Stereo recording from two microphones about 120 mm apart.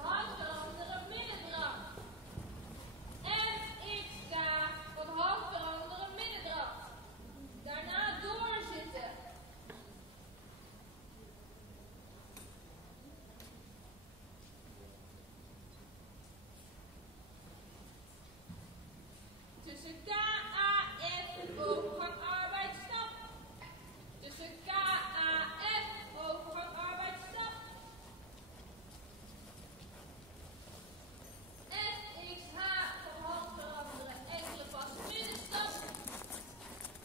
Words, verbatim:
Handveranderen middendrang. En X K van handveranderen middendrang. Daarna doorzitten. Tussen K, A, F, overgang arbeid, stap. Tussen K, A, F, overgang arbeid, stap. F, X, H, van hand veranderen, enkele passen middenstap.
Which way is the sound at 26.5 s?
50° right (ahead or behind).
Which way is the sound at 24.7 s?
55° right (ahead or behind).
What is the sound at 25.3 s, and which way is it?
Music, 50° right (ahead or behind).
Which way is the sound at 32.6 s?
40° right (ahead or behind).